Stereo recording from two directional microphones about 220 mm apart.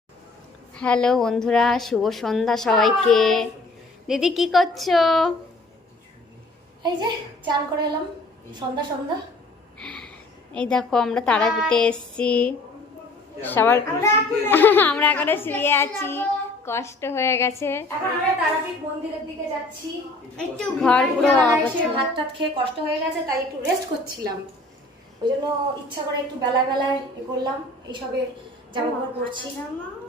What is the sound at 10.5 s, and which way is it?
A woman's voice, 5° left (ahead or behind).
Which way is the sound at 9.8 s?
5° left (ahead or behind).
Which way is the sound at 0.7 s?
5° left (ahead or behind).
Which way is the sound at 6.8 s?
20° right (ahead or behind).